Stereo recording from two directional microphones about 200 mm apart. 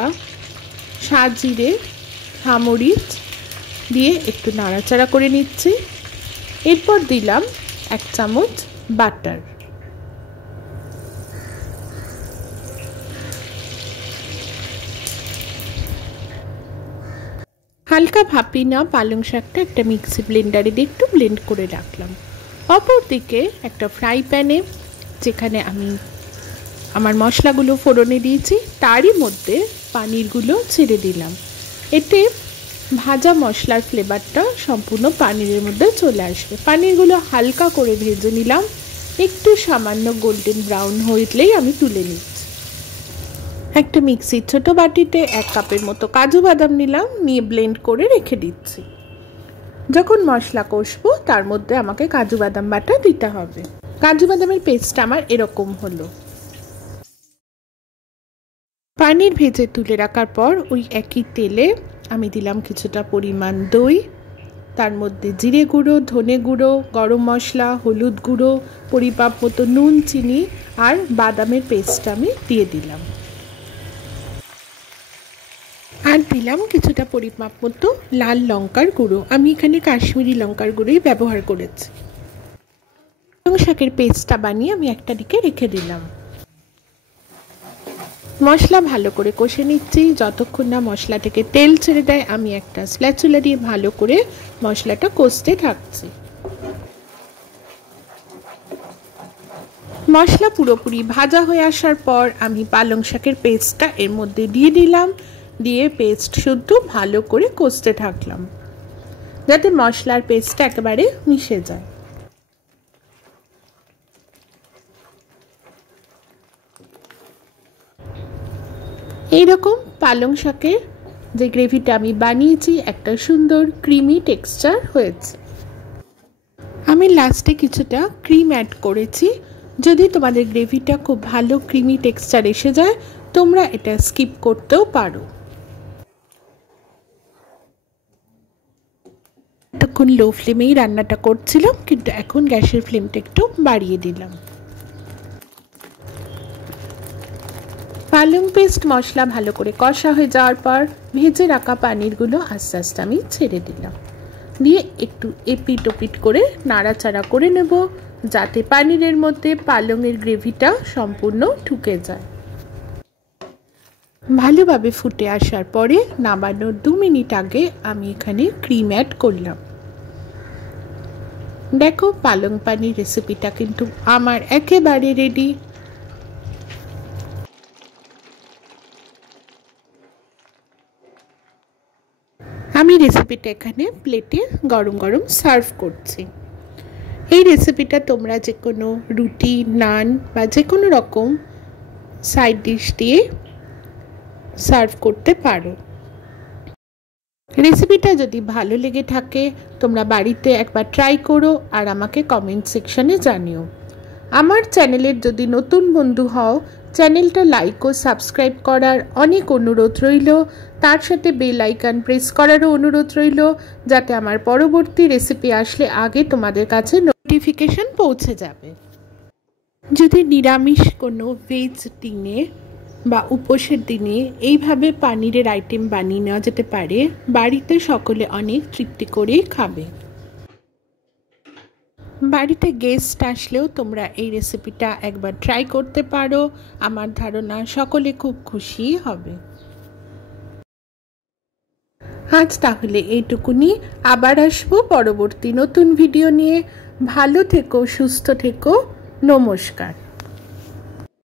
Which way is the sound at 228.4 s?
35° left (ahead or behind).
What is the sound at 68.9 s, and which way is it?
Speech, 30° left (ahead or behind).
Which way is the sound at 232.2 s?
40° left (ahead or behind).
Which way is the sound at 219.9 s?
45° left (ahead or behind).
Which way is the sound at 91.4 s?
40° left (ahead or behind).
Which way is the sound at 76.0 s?
45° left (ahead or behind).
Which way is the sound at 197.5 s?
40° left (ahead or behind).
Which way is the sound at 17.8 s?
40° left (ahead or behind).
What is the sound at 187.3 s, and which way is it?
A woman's voice, 45° left (ahead or behind).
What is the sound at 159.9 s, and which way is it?
A woman's voice, 15° left (ahead or behind).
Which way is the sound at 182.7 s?
50° left (ahead or behind).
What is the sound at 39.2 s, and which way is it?
Frying, 30° left (ahead or behind).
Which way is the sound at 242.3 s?
30° left (ahead or behind).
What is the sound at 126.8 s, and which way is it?
A woman's voice, 40° left (ahead or behind).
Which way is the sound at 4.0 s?
35° left (ahead or behind).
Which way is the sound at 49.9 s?
10° left (ahead or behind).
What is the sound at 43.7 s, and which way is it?
Frying, 35° left (ahead or behind).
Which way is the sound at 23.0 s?
40° left (ahead or behind).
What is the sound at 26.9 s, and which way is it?
Frying, 40° left (ahead or behind).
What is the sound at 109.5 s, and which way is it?
A woman's voice, 20° left (ahead or behind).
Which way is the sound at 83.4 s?
35° left (ahead or behind).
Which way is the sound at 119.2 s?
40° left (ahead or behind).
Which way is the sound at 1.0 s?
35° left (ahead or behind).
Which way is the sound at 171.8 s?
25° left (ahead or behind).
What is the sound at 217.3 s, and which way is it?
A woman's voice, 40° left (ahead or behind).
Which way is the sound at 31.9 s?
35° left (ahead or behind).